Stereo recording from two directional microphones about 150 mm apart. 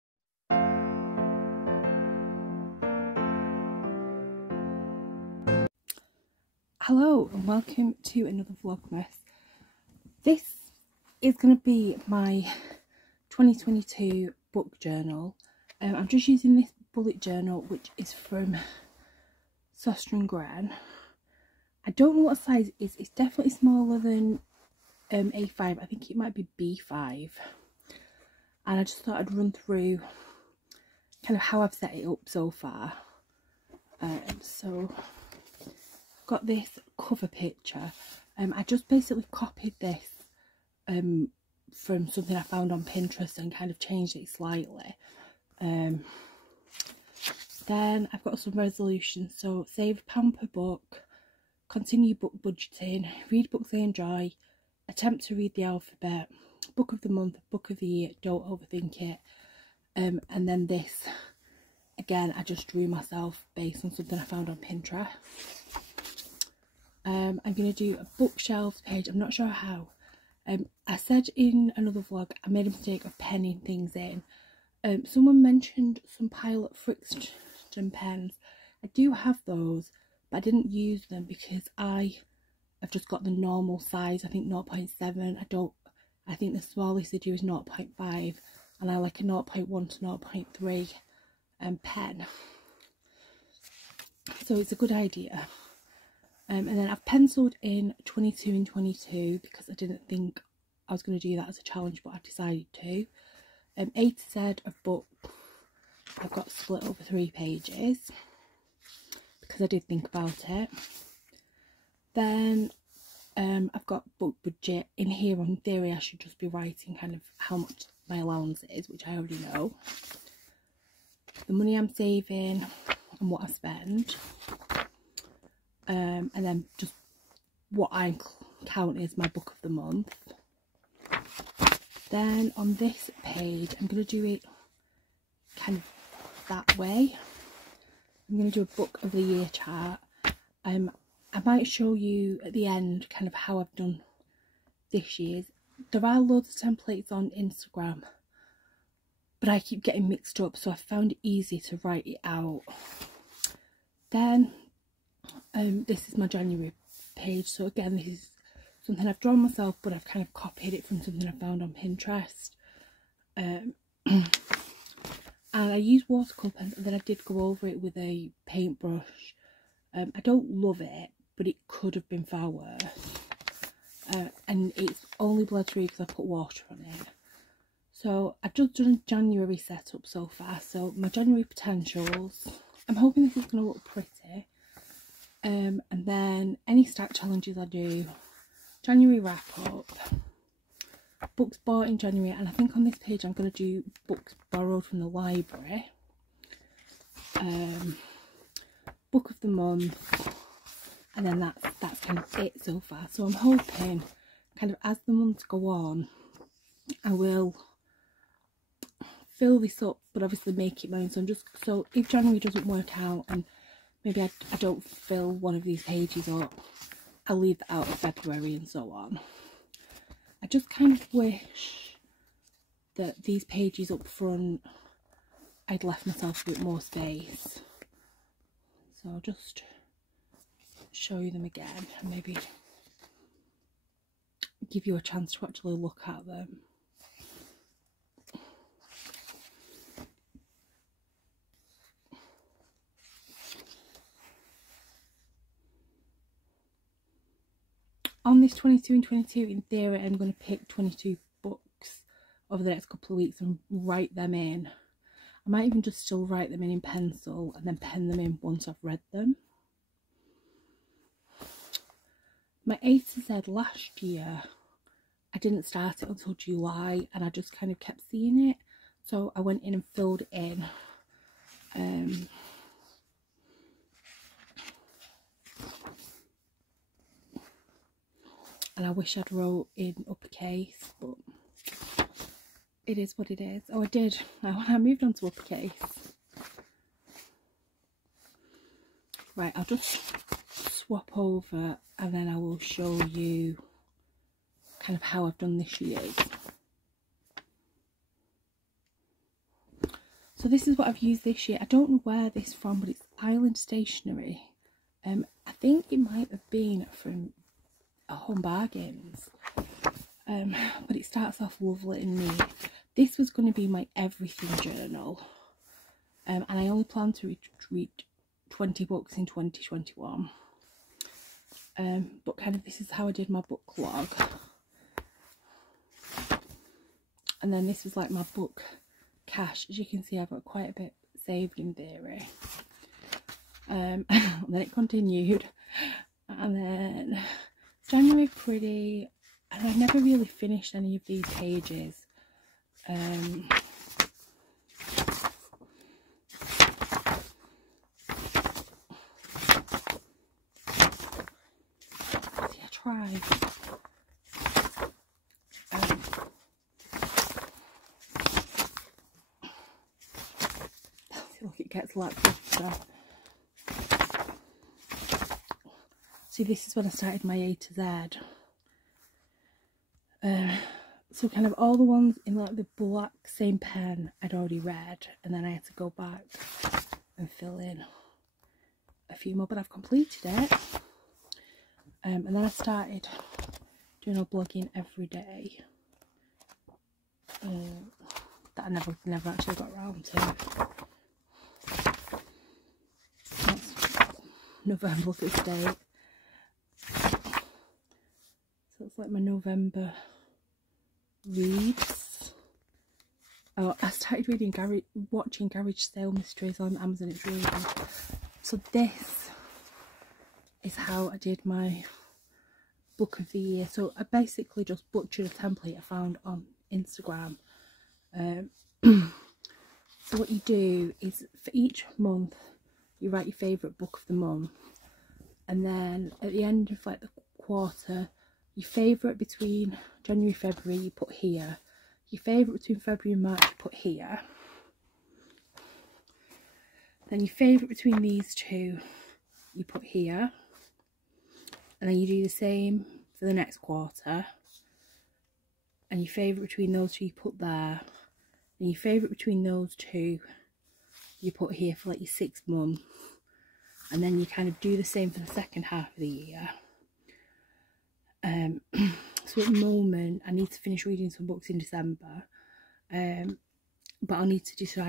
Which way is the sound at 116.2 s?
40° right (ahead or behind).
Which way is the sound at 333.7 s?
40° right (ahead or behind).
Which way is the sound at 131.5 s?
35° right (ahead or behind).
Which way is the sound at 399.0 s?
30° right (ahead or behind).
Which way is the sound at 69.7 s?
35° right (ahead or behind).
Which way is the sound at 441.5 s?
70° right (ahead or behind).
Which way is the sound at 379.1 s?
30° right (ahead or behind).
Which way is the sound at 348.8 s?
40° right (ahead or behind).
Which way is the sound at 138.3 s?
30° right (ahead or behind).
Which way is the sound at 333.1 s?
20° right (ahead or behind).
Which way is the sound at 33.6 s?
25° right (ahead or behind).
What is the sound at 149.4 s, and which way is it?
Speech, 30° right (ahead or behind).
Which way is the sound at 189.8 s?
35° right (ahead or behind).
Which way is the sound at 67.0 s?
35° right (ahead or behind).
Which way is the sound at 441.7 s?
70° right (ahead or behind).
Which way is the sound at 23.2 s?
25° right (ahead or behind).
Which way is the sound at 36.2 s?
30° right (ahead or behind).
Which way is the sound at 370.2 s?
30° right (ahead or behind).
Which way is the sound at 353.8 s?
5° right (ahead or behind).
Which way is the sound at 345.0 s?
25° right (ahead or behind).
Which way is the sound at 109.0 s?
30° right (ahead or behind).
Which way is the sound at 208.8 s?
35° right (ahead or behind).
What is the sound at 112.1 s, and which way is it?
Speech, 35° right (ahead or behind).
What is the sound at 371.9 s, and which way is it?
Speech, 25° right (ahead or behind).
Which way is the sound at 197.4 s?
30° right (ahead or behind).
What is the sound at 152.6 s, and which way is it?
Speech, 55° right (ahead or behind).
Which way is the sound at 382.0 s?
35° right (ahead or behind).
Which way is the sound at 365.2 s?
25° right (ahead or behind).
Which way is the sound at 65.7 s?
35° right (ahead or behind).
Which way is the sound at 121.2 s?
30° right (ahead or behind).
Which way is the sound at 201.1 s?
40° right (ahead or behind).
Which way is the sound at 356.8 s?
25° right (ahead or behind).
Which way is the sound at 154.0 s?
35° right (ahead or behind).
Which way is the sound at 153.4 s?
35° right (ahead or behind).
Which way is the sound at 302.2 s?
35° right (ahead or behind).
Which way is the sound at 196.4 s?
35° right (ahead or behind).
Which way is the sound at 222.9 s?
40° right (ahead or behind).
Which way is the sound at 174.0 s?
40° right (ahead or behind).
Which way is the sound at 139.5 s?
30° right (ahead or behind).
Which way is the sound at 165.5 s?
40° right (ahead or behind).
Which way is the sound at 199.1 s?
35° right (ahead or behind).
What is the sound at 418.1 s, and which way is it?
Speech, 30° right (ahead or behind).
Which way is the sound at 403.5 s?
30° right (ahead or behind).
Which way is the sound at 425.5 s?
25° right (ahead or behind).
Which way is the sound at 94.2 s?
35° right (ahead or behind).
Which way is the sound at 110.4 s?
30° right (ahead or behind).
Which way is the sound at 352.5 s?
35° right (ahead or behind).